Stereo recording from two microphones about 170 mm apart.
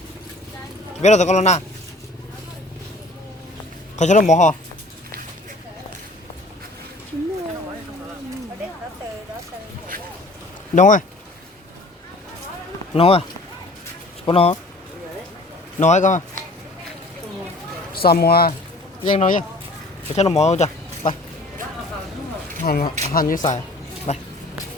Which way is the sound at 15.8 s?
45° left (ahead or behind).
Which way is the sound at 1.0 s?
45° left (ahead or behind).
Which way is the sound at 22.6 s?
35° left (ahead or behind).